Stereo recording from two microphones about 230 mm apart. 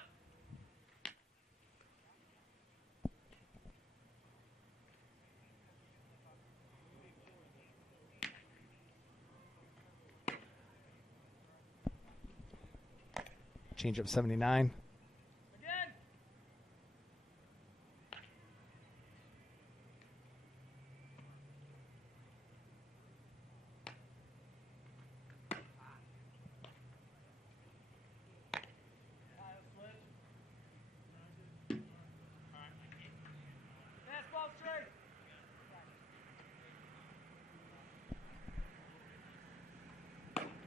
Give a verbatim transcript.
Change up seventy-nine. Again. Fastball straight.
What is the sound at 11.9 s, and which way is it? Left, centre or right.
Clip-clop, centre.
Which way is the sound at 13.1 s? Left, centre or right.
Centre.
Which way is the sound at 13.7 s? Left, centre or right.
Centre.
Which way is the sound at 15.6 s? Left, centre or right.
Left.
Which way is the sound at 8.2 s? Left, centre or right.
Centre.